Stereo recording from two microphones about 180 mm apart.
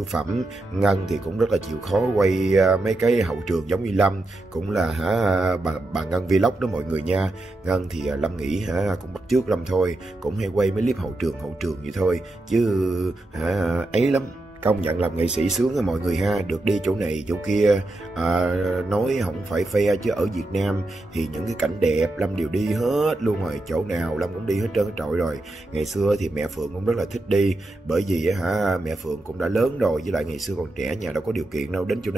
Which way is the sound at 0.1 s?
5° right (ahead or behind).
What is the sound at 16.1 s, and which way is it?
Speech, centre (ahead or behind).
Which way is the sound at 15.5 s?
Centre (ahead or behind).